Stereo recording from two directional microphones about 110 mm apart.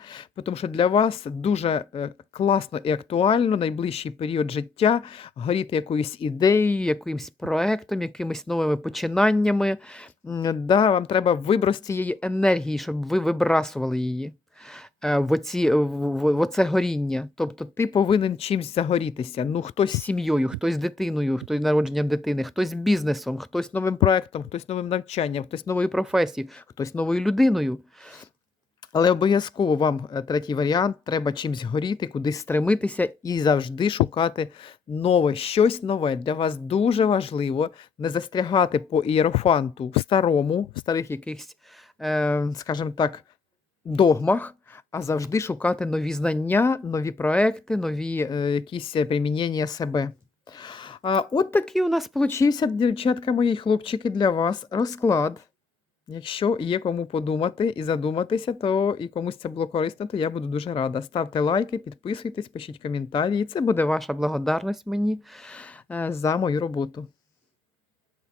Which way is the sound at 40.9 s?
25° left (ahead or behind).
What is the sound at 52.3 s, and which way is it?
Speech, 35° left (ahead or behind).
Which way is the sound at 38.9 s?
65° left (ahead or behind).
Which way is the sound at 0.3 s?
65° left (ahead or behind).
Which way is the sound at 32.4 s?
15° left (ahead or behind).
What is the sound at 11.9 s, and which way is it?
Speech, 15° left (ahead or behind).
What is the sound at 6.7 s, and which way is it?
Speech, 10° left (ahead or behind).